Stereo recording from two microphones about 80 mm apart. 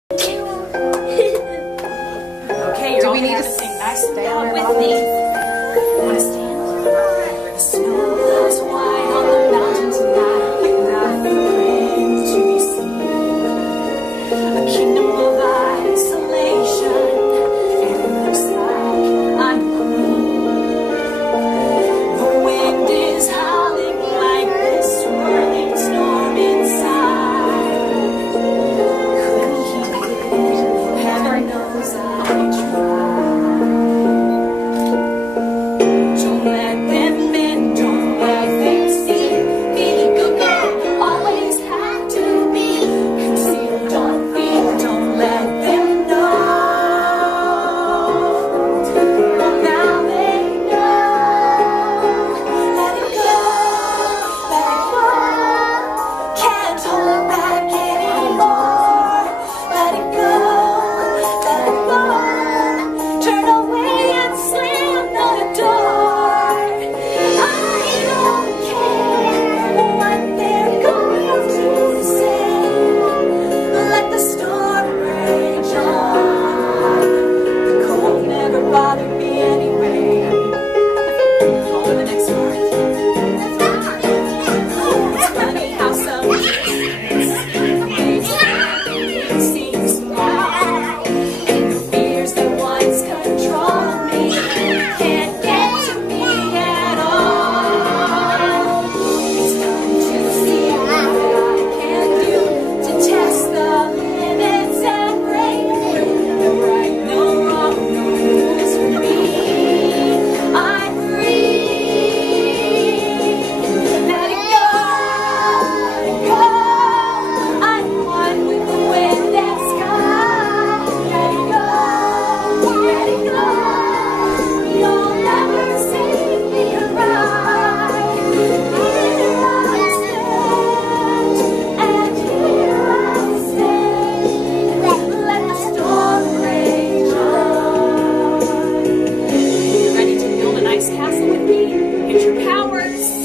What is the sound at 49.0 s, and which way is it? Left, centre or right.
Music, left.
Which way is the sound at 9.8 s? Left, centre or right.
Centre.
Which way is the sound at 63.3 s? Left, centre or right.
Centre.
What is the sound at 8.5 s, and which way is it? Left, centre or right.
Music, centre.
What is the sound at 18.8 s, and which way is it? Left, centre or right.
Music, centre.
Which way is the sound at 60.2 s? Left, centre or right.
Centre.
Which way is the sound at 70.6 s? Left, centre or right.
Centre.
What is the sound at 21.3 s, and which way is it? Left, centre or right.
Music, left.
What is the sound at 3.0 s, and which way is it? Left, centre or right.
Music, right.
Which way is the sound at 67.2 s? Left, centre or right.
Centre.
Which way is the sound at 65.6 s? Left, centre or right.
Centre.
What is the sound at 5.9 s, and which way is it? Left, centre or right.
Music, centre.